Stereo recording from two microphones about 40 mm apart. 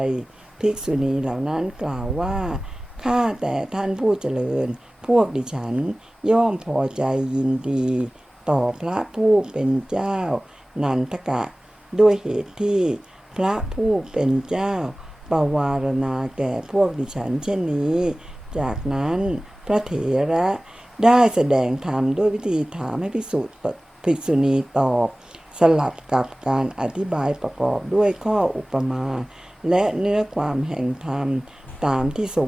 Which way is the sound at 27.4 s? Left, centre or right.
Centre.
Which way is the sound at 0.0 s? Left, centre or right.
Right.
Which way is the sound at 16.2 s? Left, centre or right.
Centre.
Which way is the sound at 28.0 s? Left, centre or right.
Right.